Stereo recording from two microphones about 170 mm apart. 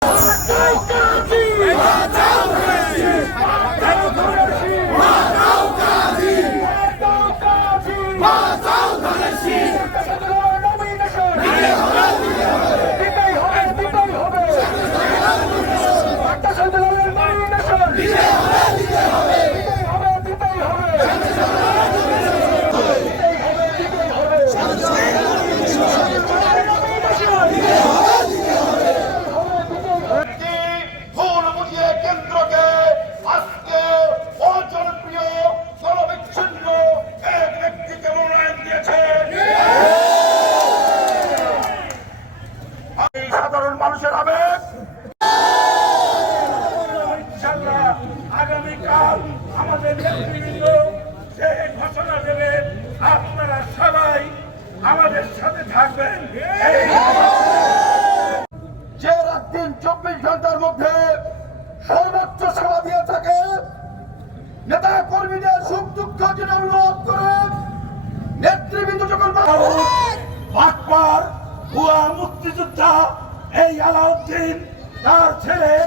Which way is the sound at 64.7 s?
90° right.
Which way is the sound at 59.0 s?
85° right.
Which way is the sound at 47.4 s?
55° right (ahead or behind).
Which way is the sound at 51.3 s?
60° right (ahead or behind).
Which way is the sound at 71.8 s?
50° right (ahead or behind).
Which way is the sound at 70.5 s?
60° right (ahead or behind).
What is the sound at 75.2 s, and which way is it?
Music, 90° right.